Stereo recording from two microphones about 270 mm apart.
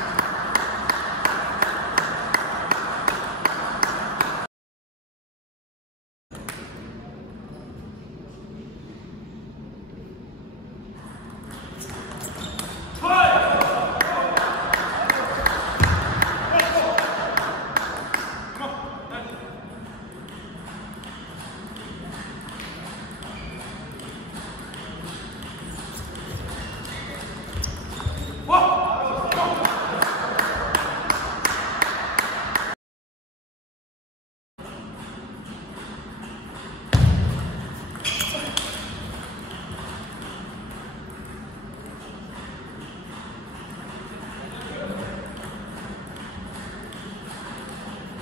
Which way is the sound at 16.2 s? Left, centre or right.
Right.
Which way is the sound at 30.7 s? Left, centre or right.
Right.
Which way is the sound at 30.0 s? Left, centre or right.
Right.